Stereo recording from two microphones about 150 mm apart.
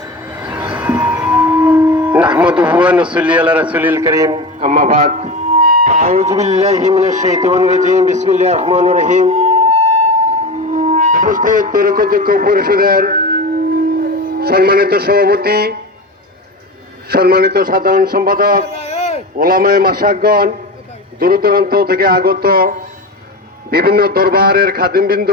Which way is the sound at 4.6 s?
65° right (ahead or behind).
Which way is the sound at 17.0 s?
90° right.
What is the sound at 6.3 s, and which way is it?
Speech, 45° right (ahead or behind).